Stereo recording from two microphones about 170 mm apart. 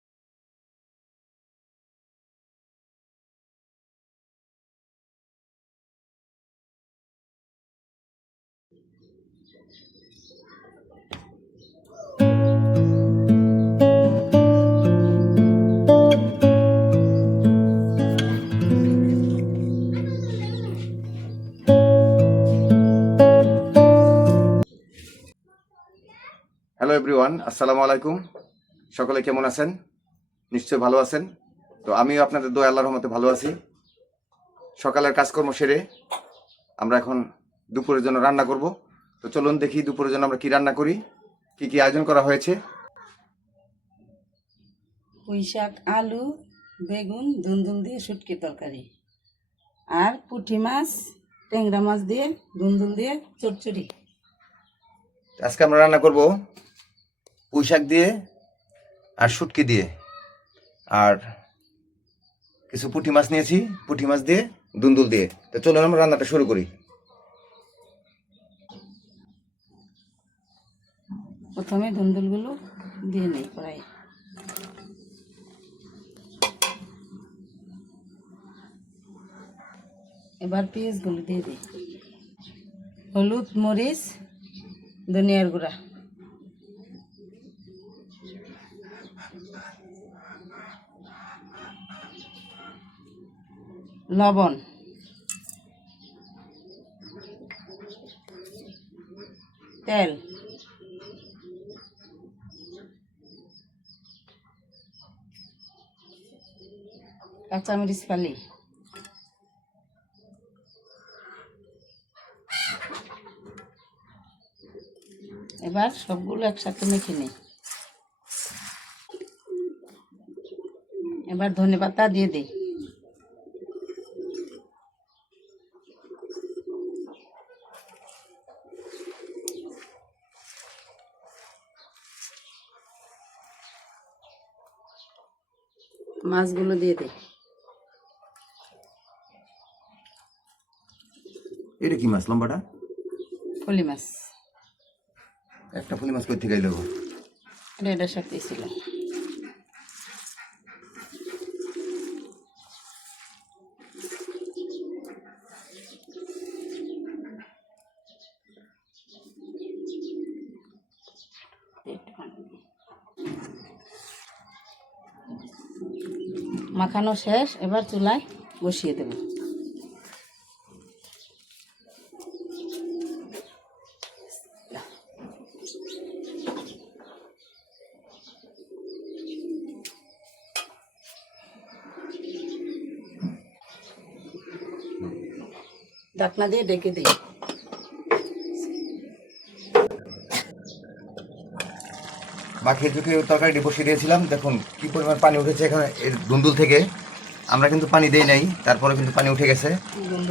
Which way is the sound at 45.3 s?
40° right (ahead or behind).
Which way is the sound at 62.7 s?
5° left (ahead or behind).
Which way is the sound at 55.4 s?
5° left (ahead or behind).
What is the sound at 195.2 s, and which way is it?
Speech, 10° left (ahead or behind).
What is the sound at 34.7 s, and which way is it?
A man's voice, 5° right (ahead or behind).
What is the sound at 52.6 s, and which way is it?
Speech, 35° right (ahead or behind).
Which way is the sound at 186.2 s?
65° right (ahead or behind).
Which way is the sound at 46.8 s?
20° right (ahead or behind).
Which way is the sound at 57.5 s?
5° left (ahead or behind).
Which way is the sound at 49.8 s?
20° right (ahead or behind).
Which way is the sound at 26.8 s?
5° right (ahead or behind).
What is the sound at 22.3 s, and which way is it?
Music, centre (ahead or behind).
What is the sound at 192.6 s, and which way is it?
Speech, 10° left (ahead or behind).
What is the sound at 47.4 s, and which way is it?
Speech, 45° right (ahead or behind).